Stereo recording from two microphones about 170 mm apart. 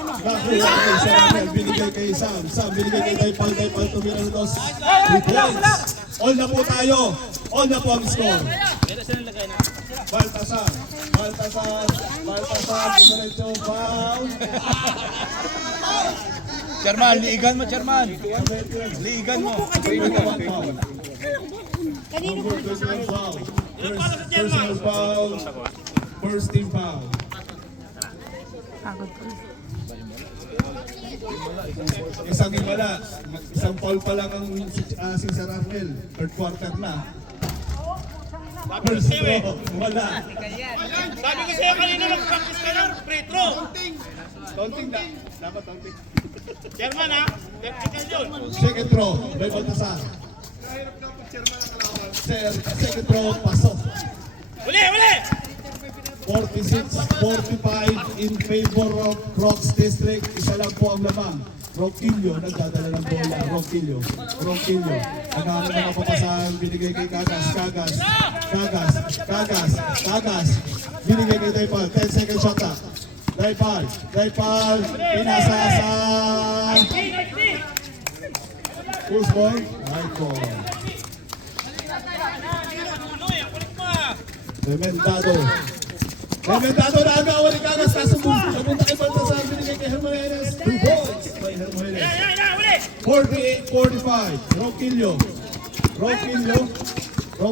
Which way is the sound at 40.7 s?
60° right (ahead or behind).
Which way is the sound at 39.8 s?
40° right (ahead or behind).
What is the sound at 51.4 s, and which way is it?
Music, 10° left (ahead or behind).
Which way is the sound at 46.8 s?
50° right (ahead or behind).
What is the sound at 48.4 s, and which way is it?
Speech, 35° right (ahead or behind).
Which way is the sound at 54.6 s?
50° right (ahead or behind).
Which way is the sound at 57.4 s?
55° right (ahead or behind).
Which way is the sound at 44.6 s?
40° right (ahead or behind).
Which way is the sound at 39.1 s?
45° right (ahead or behind).